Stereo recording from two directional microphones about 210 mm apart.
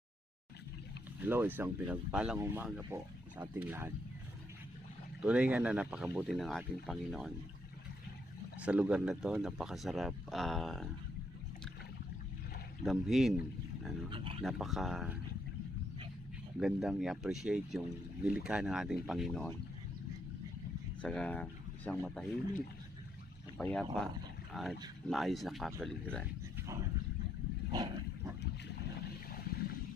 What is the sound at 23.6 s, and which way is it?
Speech, 5° left (ahead or behind).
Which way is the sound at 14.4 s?
Centre (ahead or behind).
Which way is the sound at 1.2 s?
10° right (ahead or behind).